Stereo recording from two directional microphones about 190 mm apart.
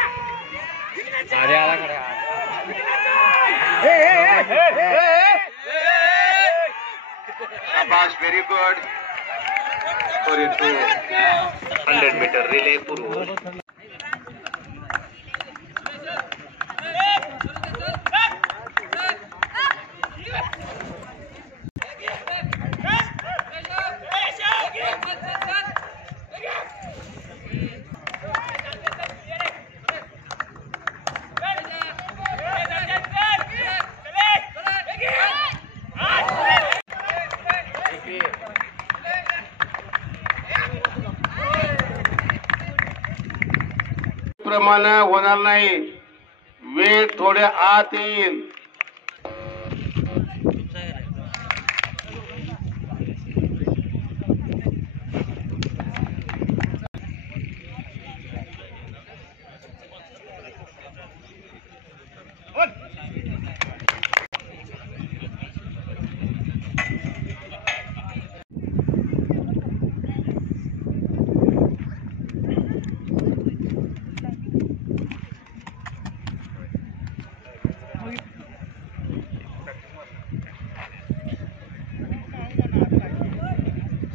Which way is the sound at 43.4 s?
50° right (ahead or behind).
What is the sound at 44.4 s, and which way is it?
A man's voice, 25° right (ahead or behind).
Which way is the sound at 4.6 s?
50° right (ahead or behind).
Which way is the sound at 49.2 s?
25° right (ahead or behind).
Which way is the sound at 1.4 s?
50° right (ahead or behind).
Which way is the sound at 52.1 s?
35° right (ahead or behind).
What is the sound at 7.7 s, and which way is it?
A man's voice, 75° right (ahead or behind).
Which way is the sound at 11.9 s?
45° right (ahead or behind).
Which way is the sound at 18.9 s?
10° right (ahead or behind).